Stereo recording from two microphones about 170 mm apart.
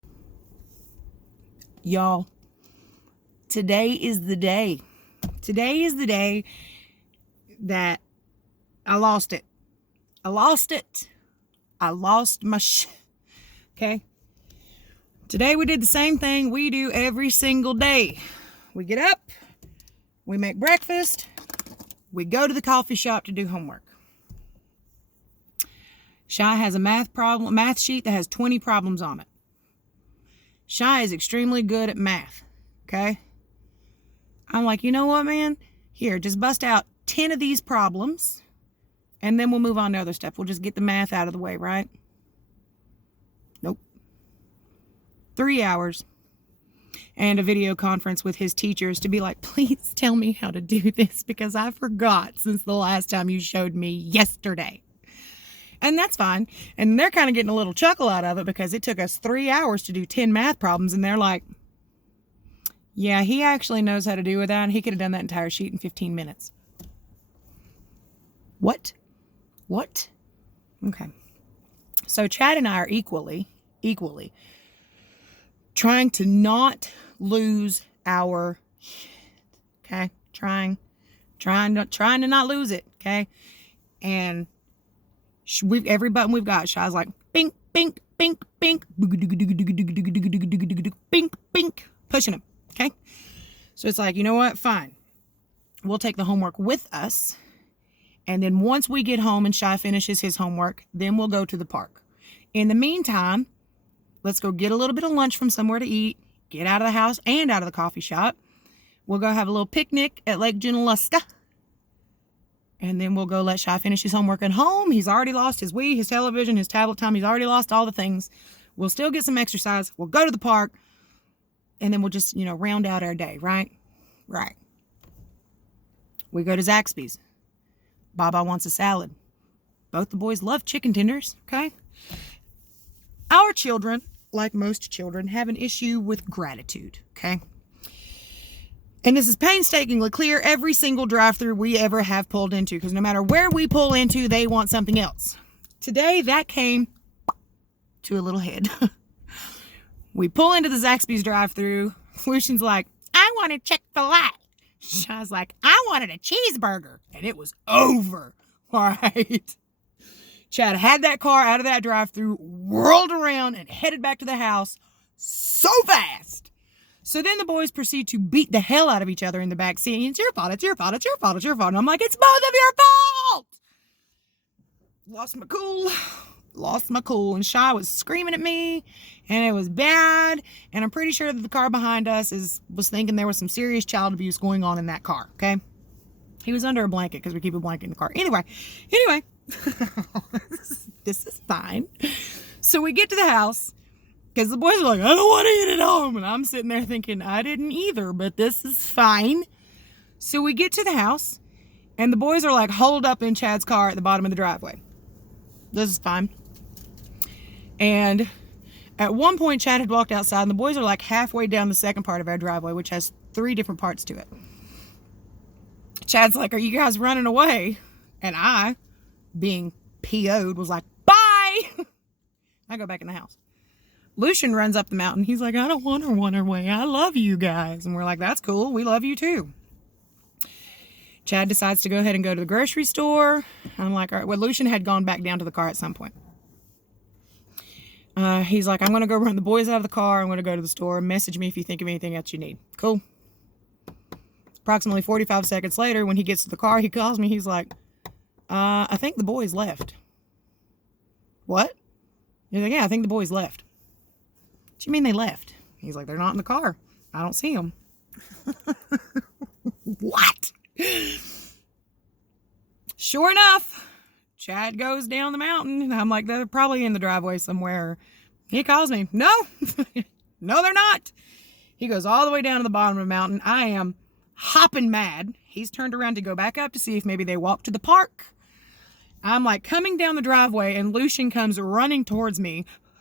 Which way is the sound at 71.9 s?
5° right (ahead or behind).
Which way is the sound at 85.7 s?
10° right (ahead or behind).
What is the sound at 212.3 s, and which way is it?
Speech, 5° right (ahead or behind).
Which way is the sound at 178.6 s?
45° right (ahead or behind).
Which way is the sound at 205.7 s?
5° right (ahead or behind).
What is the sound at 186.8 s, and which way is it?
Speech, 5° right (ahead or behind).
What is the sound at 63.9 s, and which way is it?
Speech, 5° right (ahead or behind).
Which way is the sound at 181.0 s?
10° right (ahead or behind).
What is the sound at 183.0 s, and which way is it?
Speech, 5° right (ahead or behind).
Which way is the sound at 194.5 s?
10° right (ahead or behind).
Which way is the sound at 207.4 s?
10° right (ahead or behind).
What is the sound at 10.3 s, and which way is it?
Speech, 10° right (ahead or behind).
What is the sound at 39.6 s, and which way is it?
Speech, 5° right (ahead or behind).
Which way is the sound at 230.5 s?
10° right (ahead or behind).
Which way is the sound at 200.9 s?
10° right (ahead or behind).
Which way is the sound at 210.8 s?
5° right (ahead or behind).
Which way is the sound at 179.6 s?
5° right (ahead or behind).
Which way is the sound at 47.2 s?
10° right (ahead or behind).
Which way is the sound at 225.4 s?
10° right (ahead or behind).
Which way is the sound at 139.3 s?
5° right (ahead or behind).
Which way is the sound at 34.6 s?
10° right (ahead or behind).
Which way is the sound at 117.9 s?
10° right (ahead or behind).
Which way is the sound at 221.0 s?
10° right (ahead or behind).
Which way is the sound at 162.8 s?
Centre (ahead or behind).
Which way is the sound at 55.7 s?
10° right (ahead or behind).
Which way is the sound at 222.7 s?
10° right (ahead or behind).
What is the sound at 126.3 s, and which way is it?
Speech, 5° right (ahead or behind).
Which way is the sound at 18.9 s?
50° left (ahead or behind).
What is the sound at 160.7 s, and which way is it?
Speech, 10° right (ahead or behind).